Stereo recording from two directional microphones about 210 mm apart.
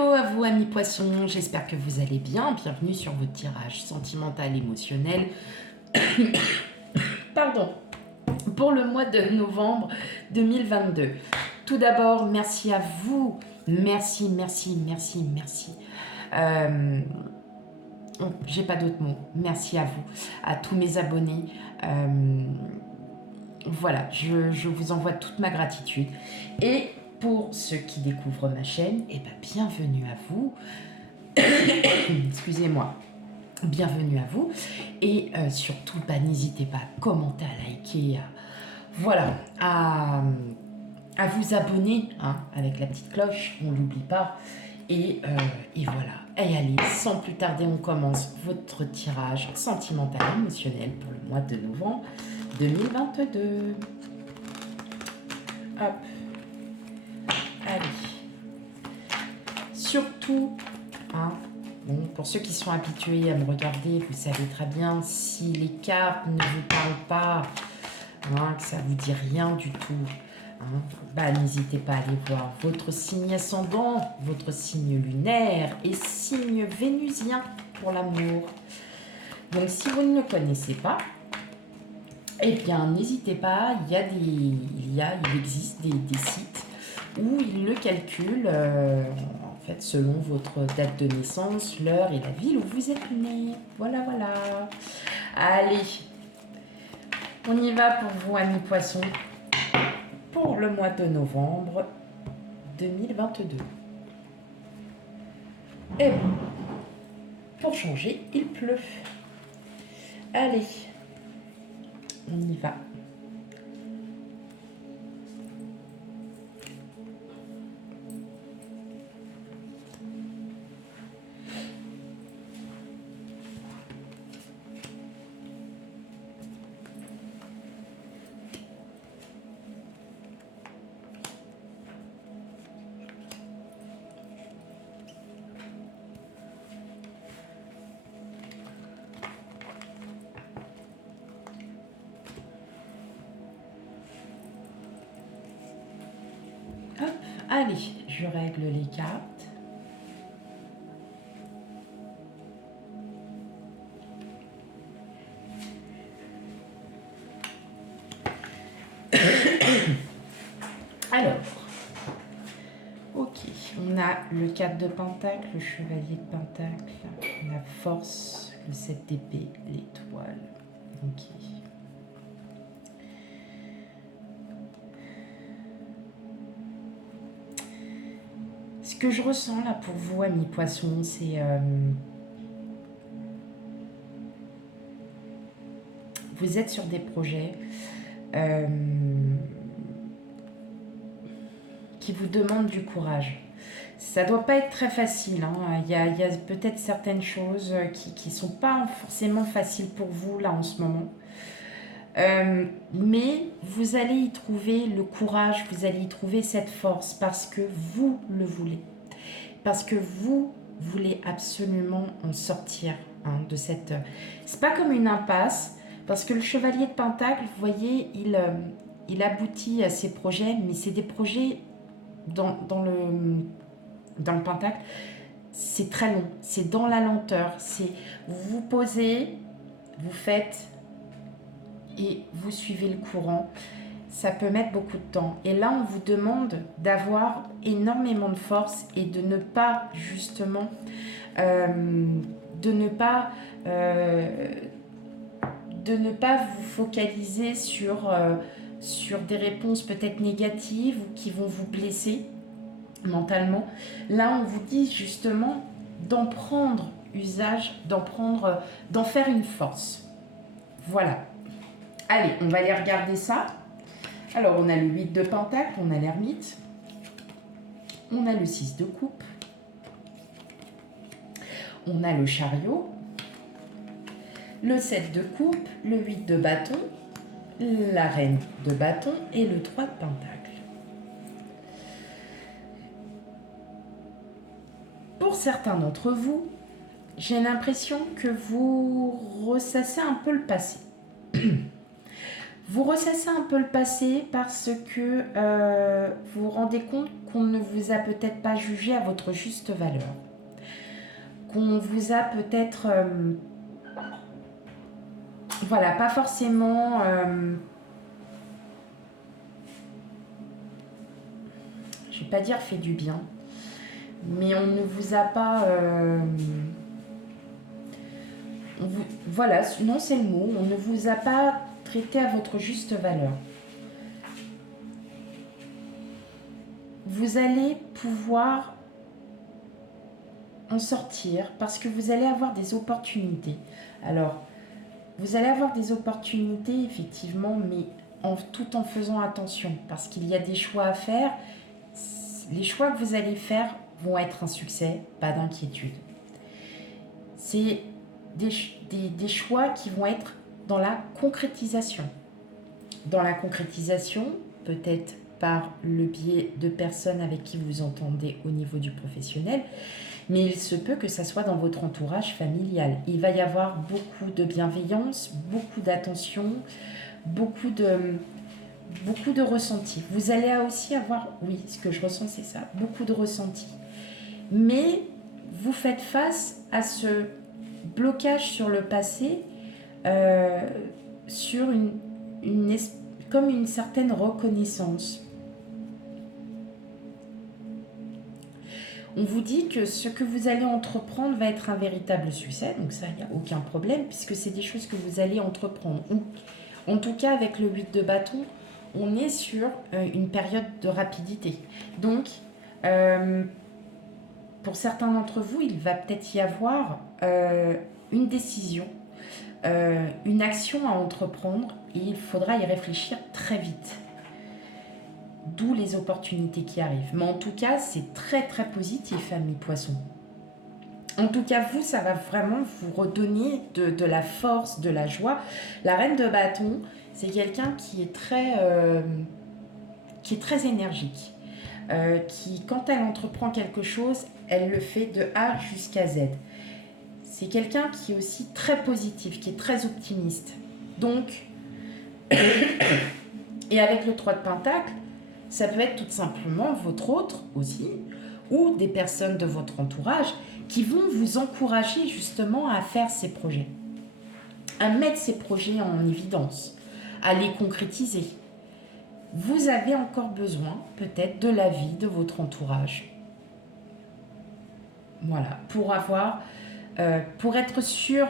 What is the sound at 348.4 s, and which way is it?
A woman's voice, 20° left (ahead or behind).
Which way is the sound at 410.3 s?
25° left (ahead or behind).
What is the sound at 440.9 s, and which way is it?
Speech, 25° left (ahead or behind).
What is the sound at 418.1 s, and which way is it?
A woman's voice, 25° left (ahead or behind).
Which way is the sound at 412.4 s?
25° left (ahead or behind).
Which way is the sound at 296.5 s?
20° left (ahead or behind).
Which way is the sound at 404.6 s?
20° left (ahead or behind).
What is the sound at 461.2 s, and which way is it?
A woman's voice, 25° left (ahead or behind).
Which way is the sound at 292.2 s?
20° left (ahead or behind).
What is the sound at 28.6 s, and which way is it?
Speech, 25° left (ahead or behind).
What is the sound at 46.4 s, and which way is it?
Speech, 25° left (ahead or behind).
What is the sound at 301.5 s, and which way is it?
A woman's voice, 20° left (ahead or behind).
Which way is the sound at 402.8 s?
20° left (ahead or behind).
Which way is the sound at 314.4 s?
20° left (ahead or behind).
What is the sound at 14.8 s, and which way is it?
Speech, 25° left (ahead or behind).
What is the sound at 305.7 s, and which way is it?
A woman's voice, 20° left (ahead or behind).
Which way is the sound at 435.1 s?
20° left (ahead or behind).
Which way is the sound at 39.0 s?
25° left (ahead or behind).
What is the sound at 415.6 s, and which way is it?
A woman's voice, 25° left (ahead or behind).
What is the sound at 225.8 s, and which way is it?
Speech, 25° left (ahead or behind).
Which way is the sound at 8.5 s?
25° left (ahead or behind).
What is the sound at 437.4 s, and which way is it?
Speech, 20° left (ahead or behind).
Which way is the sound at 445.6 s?
25° left (ahead or behind).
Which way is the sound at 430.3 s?
30° left (ahead or behind).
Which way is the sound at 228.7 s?
25° left (ahead or behind).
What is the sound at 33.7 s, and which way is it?
Speech, 25° left (ahead or behind).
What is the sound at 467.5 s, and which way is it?
A woman's voice, 25° left (ahead or behind).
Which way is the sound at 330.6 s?
20° left (ahead or behind).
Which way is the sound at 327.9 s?
20° left (ahead or behind).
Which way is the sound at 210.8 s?
25° left (ahead or behind).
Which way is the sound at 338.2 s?
20° left (ahead or behind).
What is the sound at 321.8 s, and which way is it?
A woman's voice, 20° left (ahead or behind).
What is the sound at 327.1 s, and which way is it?
A woman's voice, 20° left (ahead or behind).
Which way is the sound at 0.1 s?
25° left (ahead or behind).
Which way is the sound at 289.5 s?
20° left (ahead or behind).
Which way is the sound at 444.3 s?
20° left (ahead or behind).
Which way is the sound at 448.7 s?
30° left (ahead or behind).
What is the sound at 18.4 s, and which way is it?
Speech, 25° left (ahead or behind).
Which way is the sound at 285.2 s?
25° left (ahead or behind).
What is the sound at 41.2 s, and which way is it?
Speech, 25° left (ahead or behind).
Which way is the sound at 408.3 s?
25° left (ahead or behind).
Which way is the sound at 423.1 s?
25° left (ahead or behind).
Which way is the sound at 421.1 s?
20° left (ahead or behind).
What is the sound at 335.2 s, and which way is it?
A woman's voice, 20° left (ahead or behind).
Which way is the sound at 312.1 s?
20° left (ahead or behind).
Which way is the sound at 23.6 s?
25° left (ahead or behind).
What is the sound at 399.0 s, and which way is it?
A woman's voice, 30° left (ahead or behind).